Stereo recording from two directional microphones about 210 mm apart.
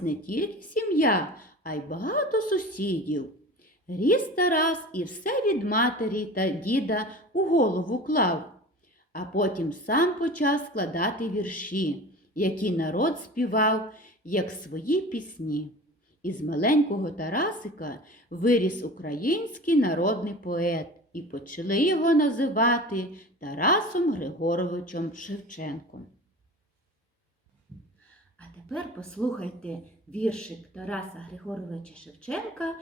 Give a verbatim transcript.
не тільки сім'я, а й багато сусідів. Ріс Тарас і все від матері та діда у голову клав, а потім сам почав складати вірші, які народ співав, як свої пісні. Із маленького Тарасика виріс український народний поет, і почали його називати Тарасом Григоровичем Шевченком. А тепер послухайте віршик Тараса Григоровича Шевченка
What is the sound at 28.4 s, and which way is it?
Speech, 5° left (ahead or behind).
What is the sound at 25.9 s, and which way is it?
Speech, 50° left (ahead or behind).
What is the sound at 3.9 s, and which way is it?
Speech, 40° left (ahead or behind).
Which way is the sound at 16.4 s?
45° left (ahead or behind).